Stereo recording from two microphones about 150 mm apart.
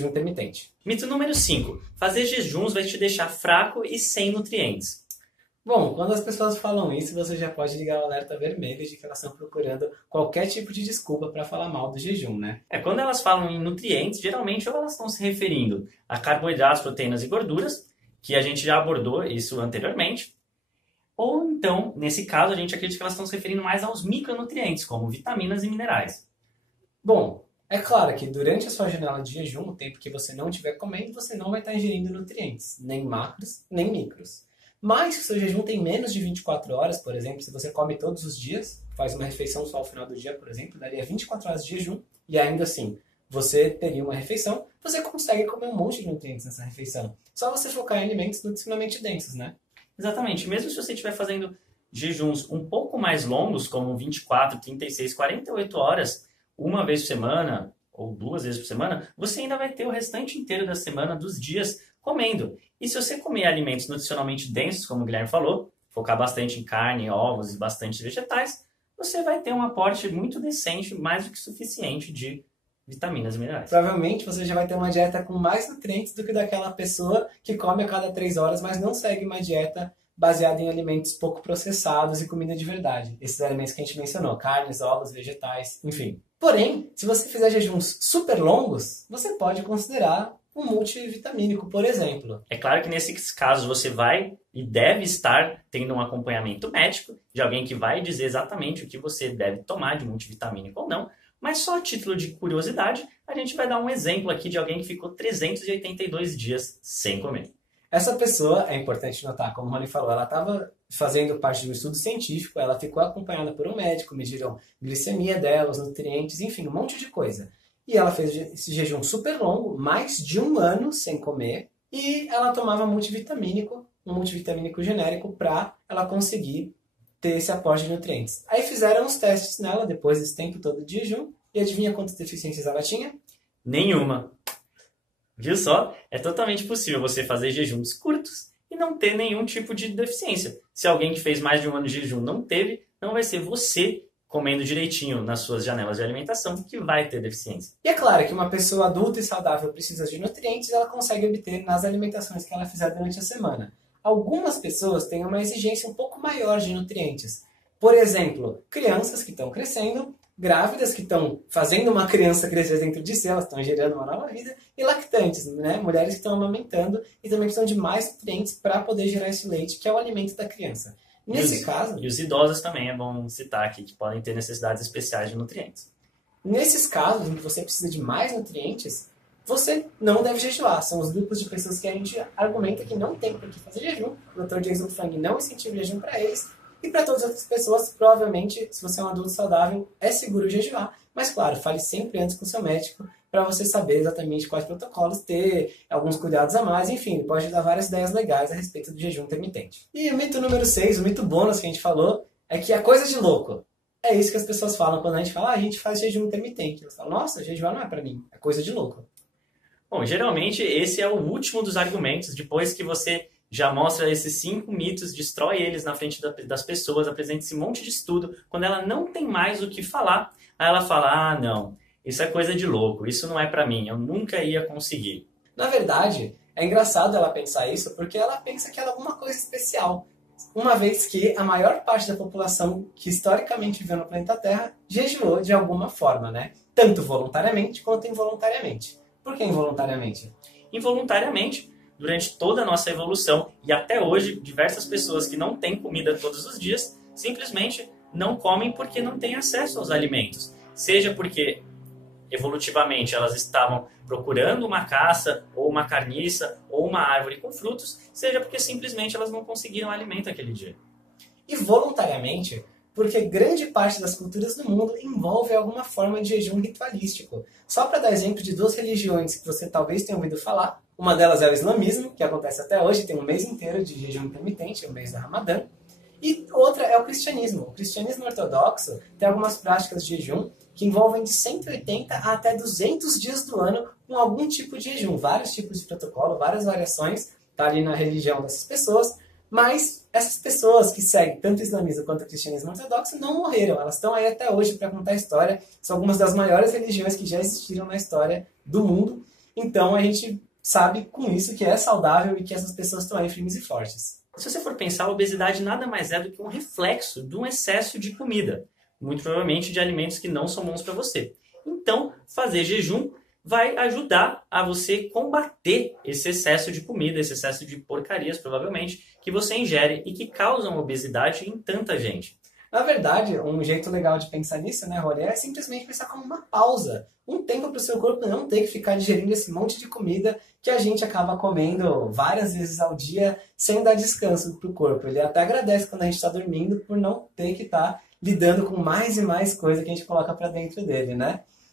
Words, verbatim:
intermitente. Mito número cinco. Fazer jejuns vai te deixar fraco e sem nutrientes. Bom, quando as pessoas falam isso, você já pode ligar o alerta vermelho de que elas estão procurando qualquer tipo de desculpa para falar mal do jejum, né? É, quando elas falam em nutrientes, geralmente ou elas estão se referindo a carboidratos, proteínas e gorduras, que a gente já abordou isso anteriormente, ou então, nesse caso, a gente acredita que elas estão se referindo mais aos micronutrientes, como vitaminas e minerais. Bom, é claro que durante a sua janela de jejum, o tempo que você não estiver comendo, você não vai estar ingerindo nutrientes, nem macros, nem micros. Mas se o seu jejum tem menos de vinte e quatro horas, por exemplo, se você come todos os dias, faz uma refeição só ao final do dia, por exemplo, daria vinte e quatro horas de jejum, e ainda assim, você teria uma refeição, você consegue comer um monte de nutrientes nessa refeição. Só você focar em alimentos nutricionalmente densos, né? Exatamente. Mesmo se você estiver fazendo jejuns um pouco mais longos, como vinte e quatro, trinta e seis, quarenta e oito horas, uma vez por semana, ou duas vezes por semana, você ainda vai ter o restante inteiro da semana, dos dias, comendo. E se você comer alimentos nutricionalmente densos, como o Guilherme falou, focar bastante em carne, ovos e bastante vegetais, você vai ter um aporte muito decente, mais do que suficiente de vitaminas e minerais. Provavelmente você já vai ter uma dieta com mais nutrientes do que daquela pessoa que come a cada três horas, mas não segue uma dieta baseada em alimentos pouco processados e comida de verdade. Esses alimentos que a gente mencionou, carnes, ovos, vegetais, enfim. Porém, se você fizer jejuns super longos, você pode considerar um multivitamínico, por exemplo. É claro que nesses casos você vai e deve estar tendo um acompanhamento médico de alguém que vai dizer exatamente o que você deve tomar de multivitamínico ou não, mas só a título de curiosidade, a gente vai dar um exemplo aqui de alguém que ficou trezentos e oitenta e dois dias sem comer. Essa pessoa, é importante notar, como o Rony falou, ela estava fazendo parte de um estudo científico, ela ficou acompanhada por um médico, mediram glicemia dela, os nutrientes, enfim, um monte de coisa. E ela fez esse jejum super longo, mais de um ano sem comer, e ela tomava multivitamínico, um multivitamínico genérico, para ela conseguir ter esse aporte de nutrientes. Aí fizeram os testes nela, depois desse tempo todo de jejum, e adivinha quantas deficiências ela tinha? Nenhuma. Viu só? É totalmente possível você fazer jejuns curtos e não ter nenhum tipo de deficiência. Se alguém que fez mais de um ano de jejum não teve, não vai ser você comendo direitinho nas suas janelas de alimentação, que vai ter deficiência. E é claro que uma pessoa adulta e saudável precisa de nutrientes, ela consegue obter nas alimentações que ela fizer durante a semana. Algumas pessoas têm uma exigência um pouco maior de nutrientes. Por exemplo, crianças que estão crescendo, grávidas que estão fazendo uma criança crescer dentro de si, elas estão gerando uma nova vida, e lactantes, né? Mulheres que estão amamentando e também precisam de mais nutrientes para poder gerar esse leite, que é o alimento da criança. Nesse e os, caso... E os idosos também é bom citar aqui, que podem ter necessidades especiais de nutrientes. Nesses casos em que você precisa de mais nutrientes, você não deve jejuar. São os grupos de pessoas que a gente argumenta que não tem por que fazer jejum. O doutor Jason Fung não incentiva jejum para eles. E para todas as outras pessoas, provavelmente, se você é um adulto saudável, é seguro jejuar. Mas, claro, fale sempre antes com o seu médico para você saber exatamente quais protocolos ter, alguns cuidados a mais, enfim, ele pode dar várias ideias legais a respeito do jejum intermitente. E o mito número seis, o mito bônus que a gente falou, é que é coisa de louco. É isso que as pessoas falam quando a gente fala, ah, a gente faz jejum intermitente. Elas falam, nossa, jejuar não é para mim, é coisa de louco. Bom, geralmente esse é o último dos argumentos, depois que você já mostra esses cinco mitos, destrói eles na frente das pessoas, apresenta esse monte de estudo. Quando ela não tem mais o que falar, aí ela fala, ah, não, isso é coisa de louco, isso não é pra mim, eu nunca ia conseguir. Na verdade, é engraçado ela pensar isso, porque ela pensa que ela é alguma coisa especial. Uma vez que a maior parte da população que historicamente viveu no planeta Terra jejuou de alguma forma, né? Tanto voluntariamente quanto involuntariamente. Por que involuntariamente? Involuntariamente, durante toda a nossa evolução, e até hoje, diversas pessoas que não têm comida todos os dias, simplesmente não comem porque não têm acesso aos alimentos. Seja porque, evolutivamente, elas estavam procurando uma caça, ou uma carniça, ou uma árvore com frutos, seja porque simplesmente elas não conseguiram alimento aquele dia. E voluntariamente, porque grande parte das culturas do mundo envolve alguma forma de jejum ritualístico. Só para dar exemplo de duas religiões que você talvez tenha ouvido falar, uma delas é o islamismo, que acontece até hoje, tem um mês inteiro de jejum intermitente, o mês do Ramadã. E outra é o cristianismo. O cristianismo ortodoxo tem algumas práticas de jejum que envolvem de cento e oitenta a até duzentos dias do ano com algum tipo de jejum, vários tipos de protocolo, várias variações, tá ali na religião dessas pessoas, mas essas pessoas que seguem tanto o islamismo quanto o cristianismo ortodoxo não morreram, elas estão aí até hoje para contar a história, são algumas das maiores religiões que já existiram na história do mundo, então a gente sabe com isso que é saudável e que essas pessoas estão aí firmes e fortes. Se você for pensar, a obesidade nada mais é do que um reflexo de um excesso de comida, muito provavelmente de alimentos que não são bons para você. Então, fazer jejum vai ajudar a você combater esse excesso de comida, esse excesso de porcarias, provavelmente, que você ingere e que causam obesidade em tanta gente. Na verdade, um jeito legal de pensar nisso, né, Rony, é simplesmente pensar como uma pausa. Um tempo para o seu corpo não ter que ficar digerindo esse monte de comida que a gente acaba comendo várias vezes ao dia sem dar descanso para o corpo. Ele até agradece quando a gente está dormindo por não ter que estar lidando com mais e mais coisa que a gente coloca para dentro dele, né?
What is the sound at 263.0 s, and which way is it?
Speech, 25° right (ahead or behind).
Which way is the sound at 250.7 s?
Centre (ahead or behind).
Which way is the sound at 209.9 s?
Centre (ahead or behind).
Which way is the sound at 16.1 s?
Centre (ahead or behind).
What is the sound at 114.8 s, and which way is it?
A woman's voice, 25° right (ahead or behind).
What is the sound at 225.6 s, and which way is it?
Speech, 25° right (ahead or behind).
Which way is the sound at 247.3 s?
Centre (ahead or behind).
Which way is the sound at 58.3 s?
Centre (ahead or behind).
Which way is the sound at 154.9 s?
25° right (ahead or behind).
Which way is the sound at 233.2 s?
25° right (ahead or behind).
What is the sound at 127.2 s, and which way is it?
A woman's voice, 25° right (ahead or behind).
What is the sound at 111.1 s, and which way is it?
Speech, 25° right (ahead or behind).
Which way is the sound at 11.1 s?
25° right (ahead or behind).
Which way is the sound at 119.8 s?
25° right (ahead or behind).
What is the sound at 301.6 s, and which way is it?
Speech, 20° right (ahead or behind).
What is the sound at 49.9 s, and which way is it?
Speech, centre (ahead or behind).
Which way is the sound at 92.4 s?
Centre (ahead or behind).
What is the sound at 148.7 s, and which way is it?
Speech, 20° right (ahead or behind).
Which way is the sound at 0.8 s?
Centre (ahead or behind).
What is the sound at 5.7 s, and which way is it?
Speech, 25° right (ahead or behind).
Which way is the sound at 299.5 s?
25° right (ahead or behind).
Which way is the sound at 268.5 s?
25° right (ahead or behind).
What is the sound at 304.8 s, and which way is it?
Speech, centre (ahead or behind).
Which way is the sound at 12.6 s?
Centre (ahead or behind).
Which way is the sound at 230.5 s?
25° right (ahead or behind).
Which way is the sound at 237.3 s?
20° right (ahead or behind).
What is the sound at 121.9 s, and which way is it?
A woman's voice, 25° right (ahead or behind).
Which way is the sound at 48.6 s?
25° right (ahead or behind).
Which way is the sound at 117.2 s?
30° right (ahead or behind).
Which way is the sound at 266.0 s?
25° right (ahead or behind).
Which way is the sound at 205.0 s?
25° right (ahead or behind).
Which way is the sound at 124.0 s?
25° right (ahead or behind).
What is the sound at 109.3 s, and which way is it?
Speech, 30° right (ahead or behind).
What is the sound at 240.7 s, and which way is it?
Speech, centre (ahead or behind).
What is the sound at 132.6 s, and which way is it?
A woman's voice, 20° right (ahead or behind).